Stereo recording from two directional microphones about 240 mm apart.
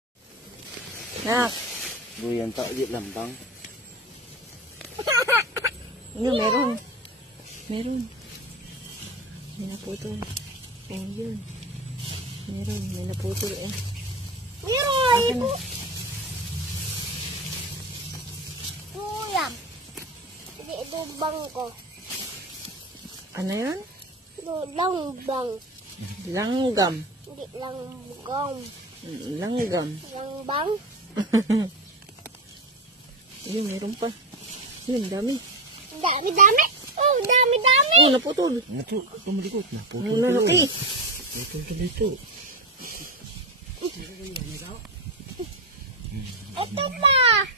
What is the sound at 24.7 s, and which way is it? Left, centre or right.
A child's voice, centre.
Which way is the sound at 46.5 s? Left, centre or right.
Right.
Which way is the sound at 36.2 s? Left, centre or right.
Right.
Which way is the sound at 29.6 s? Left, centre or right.
Centre.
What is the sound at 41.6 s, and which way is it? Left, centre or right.
Speech, right.